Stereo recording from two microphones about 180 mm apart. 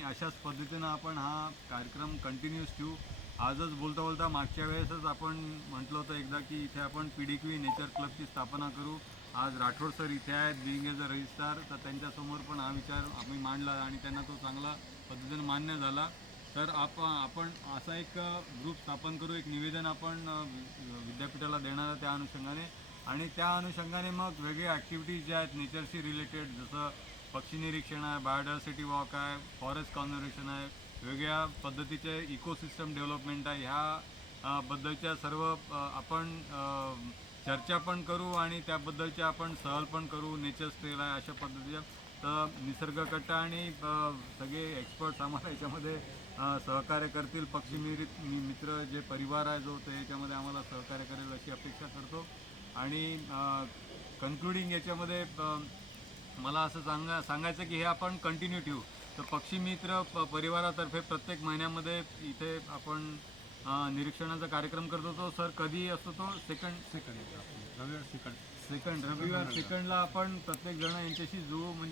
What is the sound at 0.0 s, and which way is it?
Speech, 15° right (ahead or behind).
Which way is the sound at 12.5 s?
25° right (ahead or behind).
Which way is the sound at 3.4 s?
15° right (ahead or behind).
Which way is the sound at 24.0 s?
15° right (ahead or behind).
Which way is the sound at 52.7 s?
20° right (ahead or behind).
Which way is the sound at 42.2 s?
5° right (ahead or behind).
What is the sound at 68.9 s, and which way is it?
Speech, 20° right (ahead or behind).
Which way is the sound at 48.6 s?
25° right (ahead or behind).